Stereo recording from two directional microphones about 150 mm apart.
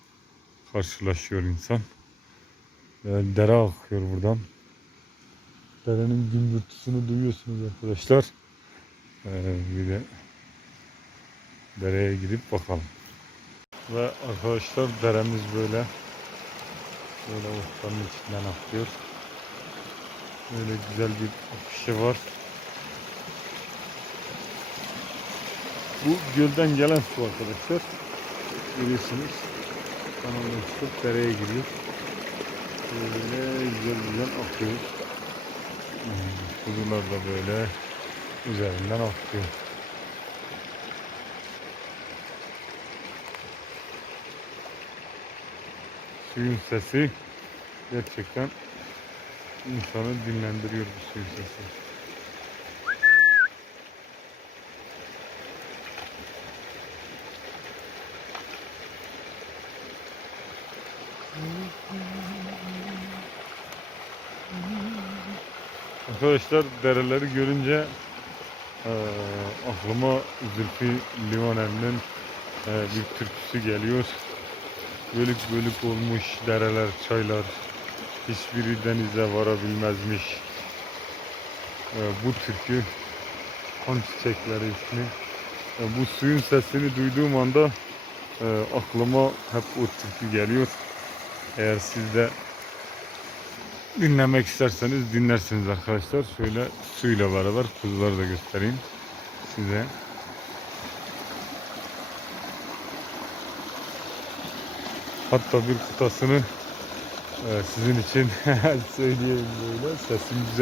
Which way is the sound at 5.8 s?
35° right (ahead or behind).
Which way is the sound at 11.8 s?
10° right (ahead or behind).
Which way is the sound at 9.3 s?
10° right (ahead or behind).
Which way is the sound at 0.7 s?
5° right (ahead or behind).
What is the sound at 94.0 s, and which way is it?
Speech, centre (ahead or behind).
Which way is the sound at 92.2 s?
5° right (ahead or behind).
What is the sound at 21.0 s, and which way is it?
Speech, 10° left (ahead or behind).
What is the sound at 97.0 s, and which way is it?
Speech, 5° left (ahead or behind).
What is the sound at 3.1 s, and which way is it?
Speech, centre (ahead or behind).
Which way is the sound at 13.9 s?
Centre (ahead or behind).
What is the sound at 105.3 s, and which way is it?
Speech, centre (ahead or behind).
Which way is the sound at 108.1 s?
15° right (ahead or behind).